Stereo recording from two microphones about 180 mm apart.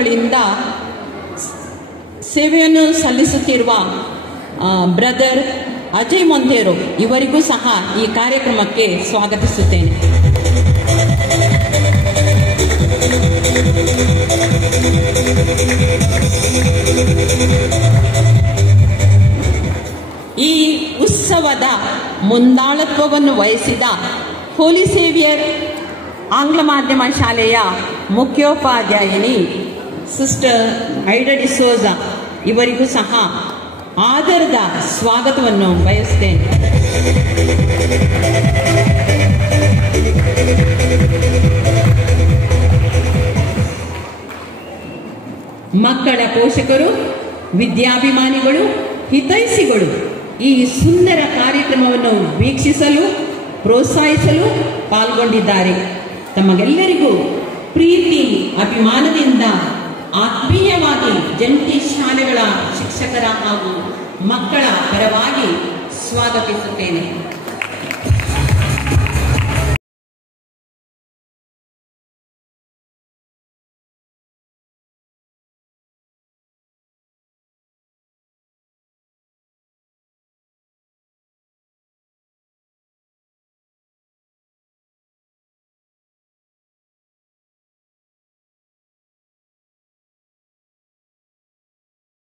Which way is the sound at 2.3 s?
30° right (ahead or behind).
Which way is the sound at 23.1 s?
25° right (ahead or behind).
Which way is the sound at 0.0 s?
25° right (ahead or behind).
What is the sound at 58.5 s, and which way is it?
A man's voice, 35° right (ahead or behind).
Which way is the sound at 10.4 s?
35° right (ahead or behind).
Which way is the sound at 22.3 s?
25° right (ahead or behind).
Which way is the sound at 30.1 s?
35° right (ahead or behind).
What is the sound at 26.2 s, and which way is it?
A man's voice, 10° right (ahead or behind).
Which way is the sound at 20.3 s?
35° right (ahead or behind).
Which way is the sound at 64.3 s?
45° right (ahead or behind).